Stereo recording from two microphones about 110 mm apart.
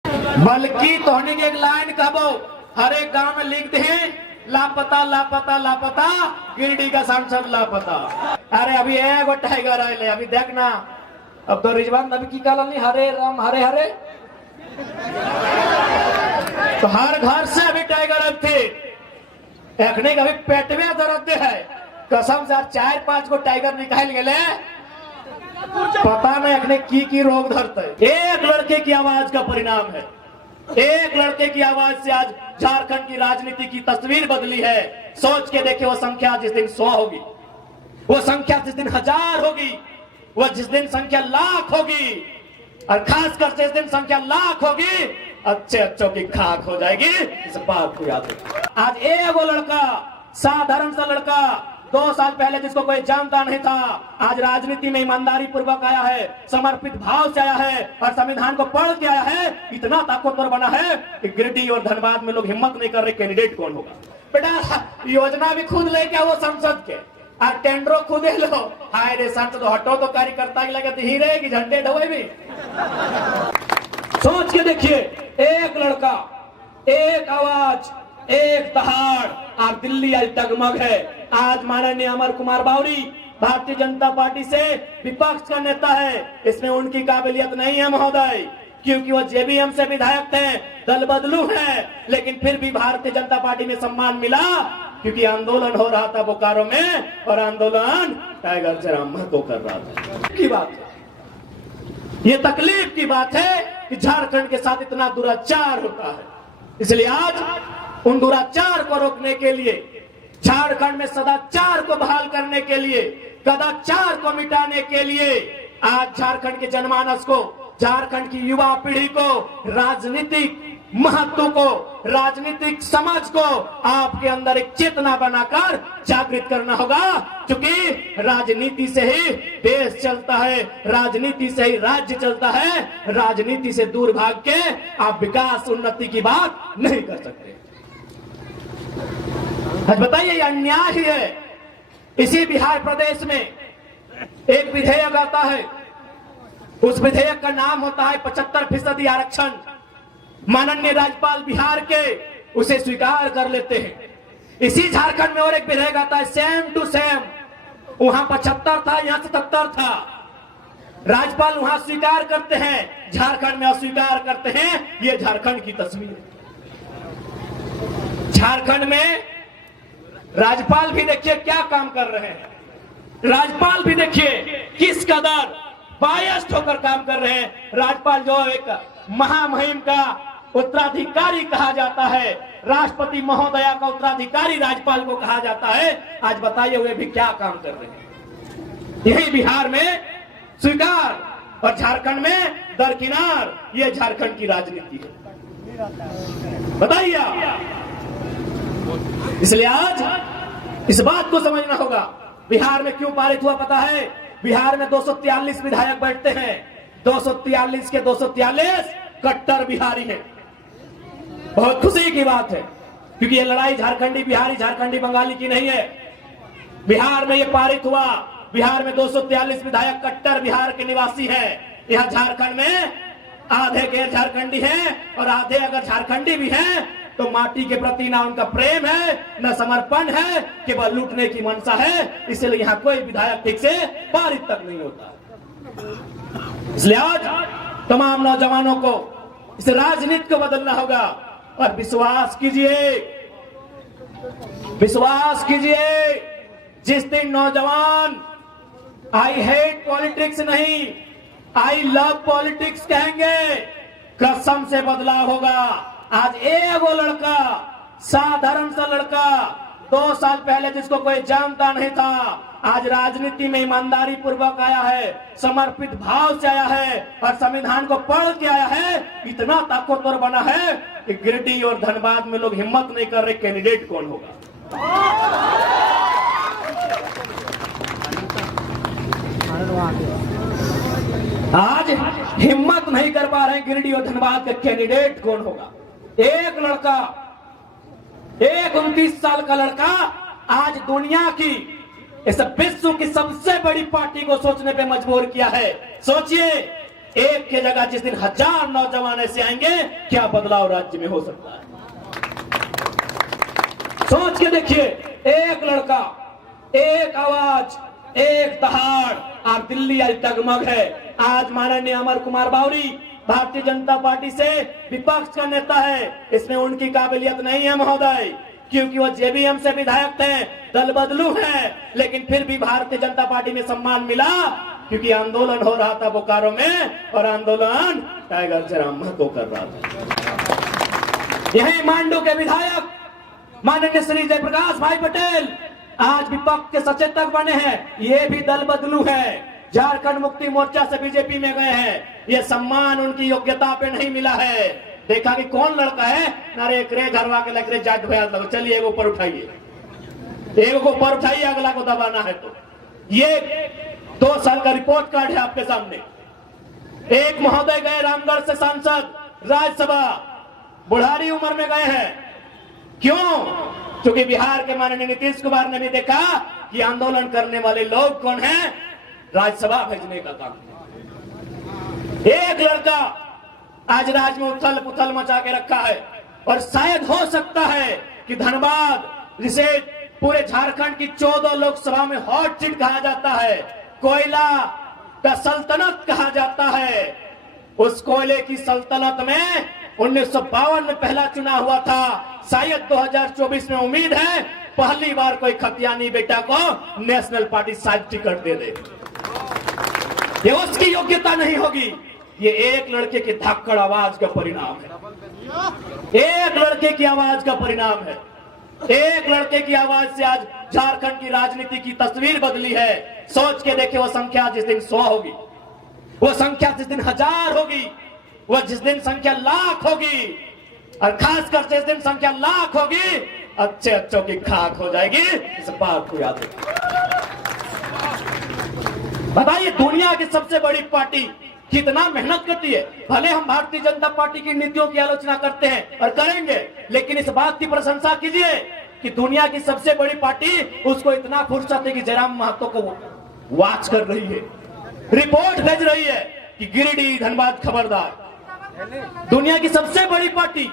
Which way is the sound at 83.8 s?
30° left (ahead or behind).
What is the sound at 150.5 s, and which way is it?
A man's voice, 25° right (ahead or behind).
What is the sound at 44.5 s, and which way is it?
A man's voice, 30° right (ahead or behind).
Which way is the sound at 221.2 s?
25° right (ahead or behind).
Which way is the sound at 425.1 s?
30° right (ahead or behind).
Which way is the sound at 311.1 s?
30° left (ahead or behind).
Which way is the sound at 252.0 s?
30° right (ahead or behind).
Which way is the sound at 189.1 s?
30° right (ahead or behind).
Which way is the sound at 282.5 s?
30° left (ahead or behind).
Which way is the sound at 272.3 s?
35° left (ahead or behind).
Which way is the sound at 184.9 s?
20° right (ahead or behind).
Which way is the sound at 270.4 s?
30° right (ahead or behind).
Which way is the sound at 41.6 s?
30° right (ahead or behind).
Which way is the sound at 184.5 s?
Centre (ahead or behind).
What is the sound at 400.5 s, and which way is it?
A man's voice, 25° right (ahead or behind).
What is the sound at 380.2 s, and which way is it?
A man's voice, 30° right (ahead or behind).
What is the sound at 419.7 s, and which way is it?
A man's voice, 30° right (ahead or behind).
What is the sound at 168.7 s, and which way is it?
A man's voice, 30° right (ahead or behind).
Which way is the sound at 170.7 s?
30° right (ahead or behind).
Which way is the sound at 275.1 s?
40° right (ahead or behind).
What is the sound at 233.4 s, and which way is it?
A man's voice, 30° left (ahead or behind).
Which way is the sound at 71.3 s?
25° right (ahead or behind).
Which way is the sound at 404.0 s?
30° right (ahead or behind).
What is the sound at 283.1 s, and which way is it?
Speech, 30° right (ahead or behind).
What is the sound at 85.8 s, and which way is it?
A man's voice, 25° right (ahead or behind).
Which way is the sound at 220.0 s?
30° left (ahead or behind).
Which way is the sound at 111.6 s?
25° right (ahead or behind).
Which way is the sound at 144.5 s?
30° right (ahead or behind).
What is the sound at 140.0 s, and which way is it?
A man's voice, 30° right (ahead or behind).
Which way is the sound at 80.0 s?
35° left (ahead or behind).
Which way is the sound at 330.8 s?
5° right (ahead or behind).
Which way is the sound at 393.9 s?
30° right (ahead or behind).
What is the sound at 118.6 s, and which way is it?
A man's voice, 25° right (ahead or behind).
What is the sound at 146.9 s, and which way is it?
A man's voice, 25° right (ahead or behind).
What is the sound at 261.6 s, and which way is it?
Speech, 30° right (ahead or behind).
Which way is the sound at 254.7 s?
25° right (ahead or behind).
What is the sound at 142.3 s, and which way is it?
A man's voice, 30° right (ahead or behind).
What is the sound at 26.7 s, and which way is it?
A man's voice, 30° right (ahead or behind).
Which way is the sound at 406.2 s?
25° right (ahead or behind).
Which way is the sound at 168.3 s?
30° right (ahead or behind).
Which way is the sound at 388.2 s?
30° right (ahead or behind).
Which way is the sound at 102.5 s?
25° right (ahead or behind).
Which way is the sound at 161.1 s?
25° right (ahead or behind).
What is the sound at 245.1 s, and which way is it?
Speech, 30° right (ahead or behind).